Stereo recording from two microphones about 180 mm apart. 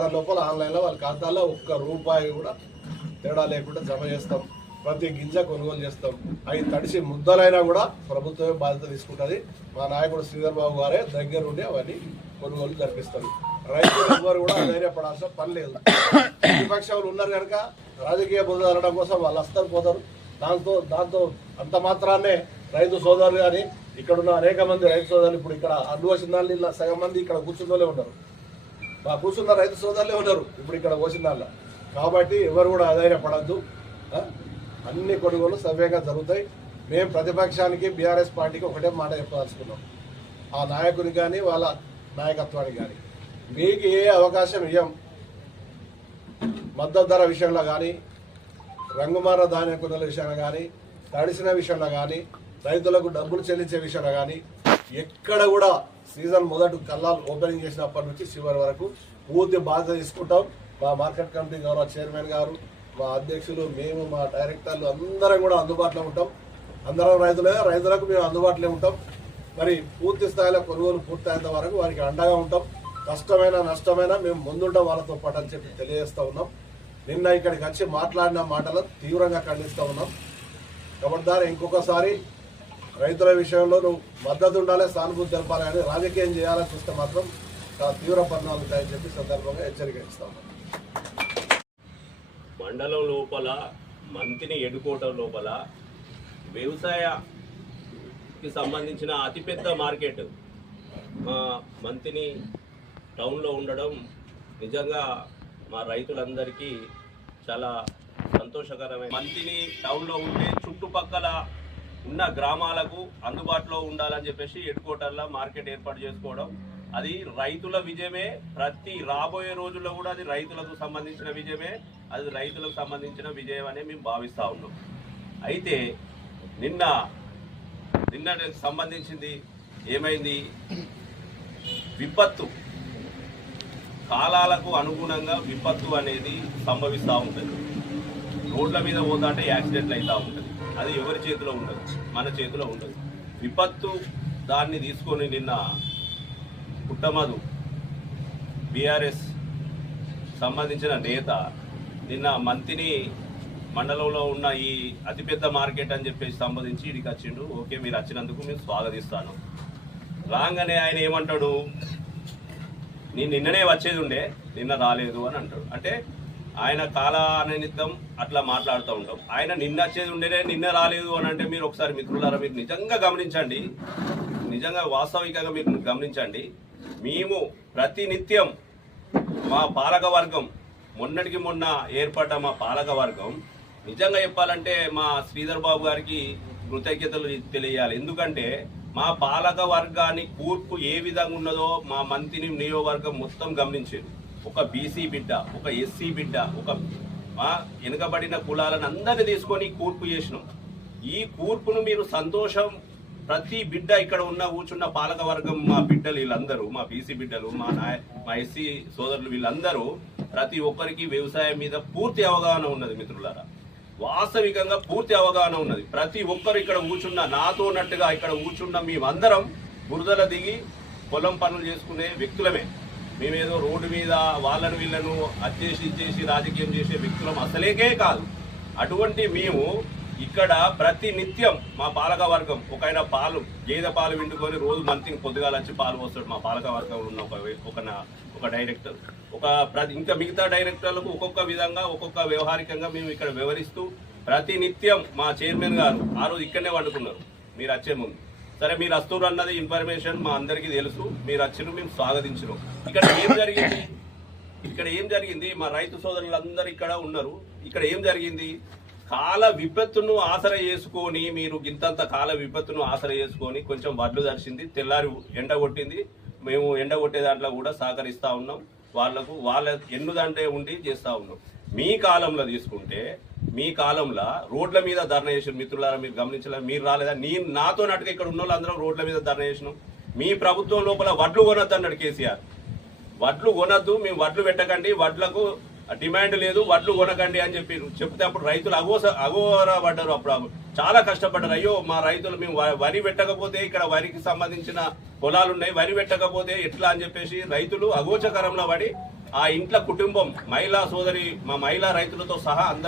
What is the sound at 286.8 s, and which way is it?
A man's voice, 10° left (ahead or behind).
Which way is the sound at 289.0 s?
10° left (ahead or behind).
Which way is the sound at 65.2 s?
15° right (ahead or behind).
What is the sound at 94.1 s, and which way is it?
Speech, 10° left (ahead or behind).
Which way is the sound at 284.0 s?
10° left (ahead or behind).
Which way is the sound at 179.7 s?
10° left (ahead or behind).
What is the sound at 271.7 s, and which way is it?
A man's voice, 15° left (ahead or behind).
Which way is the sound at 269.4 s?
10° left (ahead or behind).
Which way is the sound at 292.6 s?
10° left (ahead or behind).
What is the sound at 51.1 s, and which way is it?
A man's voice, 15° right (ahead or behind).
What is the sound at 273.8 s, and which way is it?
A man's voice, 10° left (ahead or behind).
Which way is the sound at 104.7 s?
20° right (ahead or behind).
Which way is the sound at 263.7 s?
10° left (ahead or behind).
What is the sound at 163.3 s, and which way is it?
A man's voice, 10° left (ahead or behind).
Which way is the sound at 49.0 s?
10° right (ahead or behind).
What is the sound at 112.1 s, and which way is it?
A man's voice, centre (ahead or behind).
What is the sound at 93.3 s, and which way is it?
A man's voice, 5° right (ahead or behind).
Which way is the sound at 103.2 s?
40° right (ahead or behind).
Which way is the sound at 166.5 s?
10° left (ahead or behind).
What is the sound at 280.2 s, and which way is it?
A man's voice, 10° left (ahead or behind).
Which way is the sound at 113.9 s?
10° left (ahead or behind).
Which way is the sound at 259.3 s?
10° left (ahead or behind).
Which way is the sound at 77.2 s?
10° right (ahead or behind).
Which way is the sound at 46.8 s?
15° right (ahead or behind).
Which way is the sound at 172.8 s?
10° left (ahead or behind).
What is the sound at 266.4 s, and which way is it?
A man's voice, 10° left (ahead or behind).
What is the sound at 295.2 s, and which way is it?
A man's voice, 10° left (ahead or behind).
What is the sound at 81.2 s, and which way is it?
A man's voice, 15° right (ahead or behind).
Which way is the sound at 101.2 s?
20° right (ahead or behind).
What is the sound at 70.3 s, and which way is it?
A man's voice, 15° right (ahead or behind).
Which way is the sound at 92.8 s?
10° right (ahead or behind).